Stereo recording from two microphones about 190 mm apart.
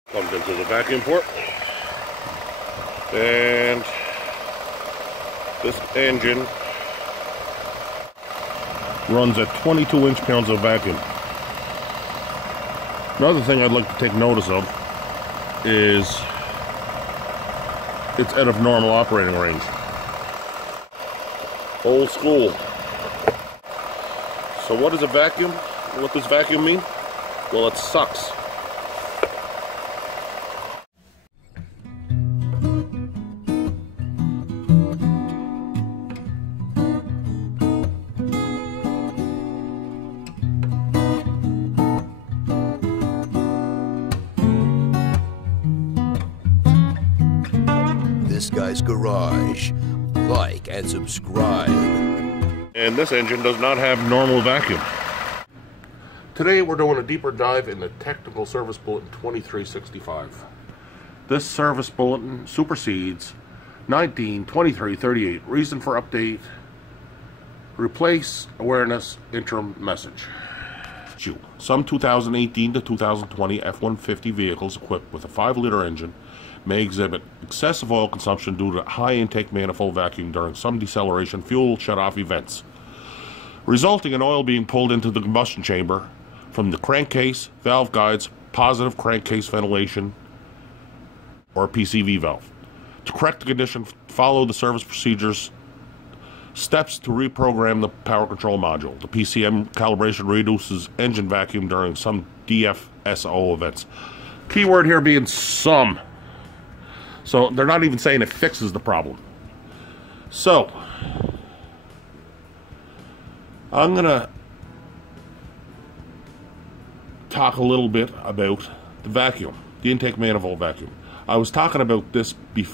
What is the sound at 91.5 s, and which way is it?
Speech, 45° left (ahead or behind).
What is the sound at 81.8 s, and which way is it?
Speech, 35° left (ahead or behind).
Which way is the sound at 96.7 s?
35° left (ahead or behind).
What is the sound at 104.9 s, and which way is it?
Speech, 20° right (ahead or behind).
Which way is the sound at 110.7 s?
35° right (ahead or behind).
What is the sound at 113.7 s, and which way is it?
Speech, 35° right (ahead or behind).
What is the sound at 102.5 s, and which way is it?
Speech, 35° left (ahead or behind).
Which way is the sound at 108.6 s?
30° right (ahead or behind).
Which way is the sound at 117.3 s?
40° right (ahead or behind).